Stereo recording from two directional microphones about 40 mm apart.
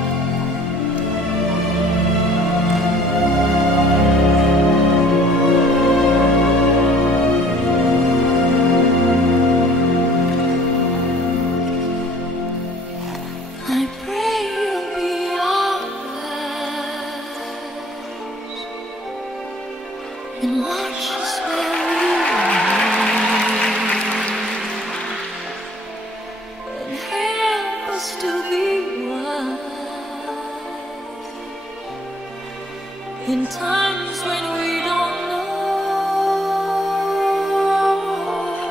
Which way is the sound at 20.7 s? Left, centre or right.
Centre.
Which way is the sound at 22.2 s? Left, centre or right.
Centre.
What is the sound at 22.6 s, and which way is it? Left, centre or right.
Vehicle, centre.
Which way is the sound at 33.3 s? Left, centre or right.
Centre.